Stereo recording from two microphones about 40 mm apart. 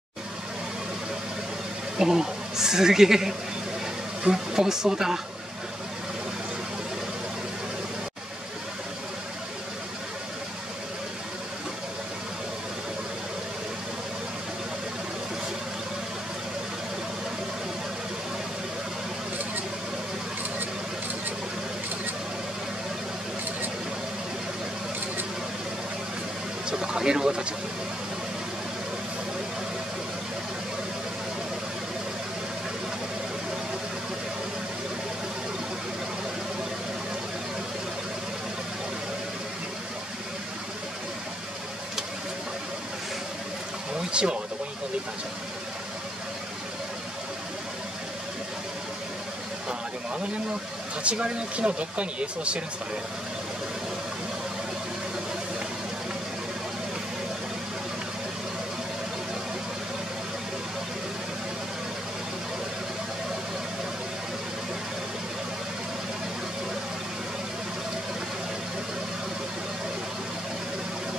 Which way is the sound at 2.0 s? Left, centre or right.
Centre.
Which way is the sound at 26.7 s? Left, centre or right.
Centre.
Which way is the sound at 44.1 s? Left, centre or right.
Right.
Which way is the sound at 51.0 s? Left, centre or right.
Right.